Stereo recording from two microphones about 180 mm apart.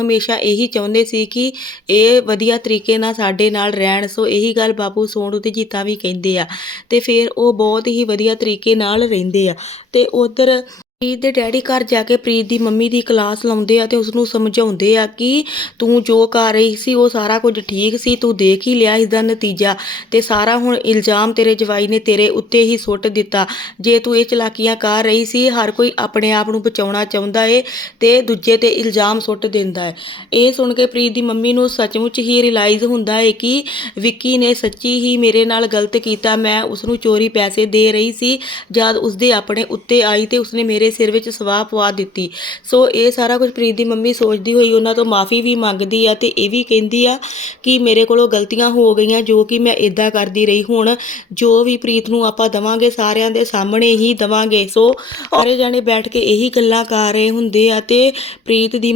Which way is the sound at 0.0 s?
20° left (ahead or behind).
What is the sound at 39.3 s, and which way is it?
Speech, 25° left (ahead or behind).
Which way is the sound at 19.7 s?
25° left (ahead or behind).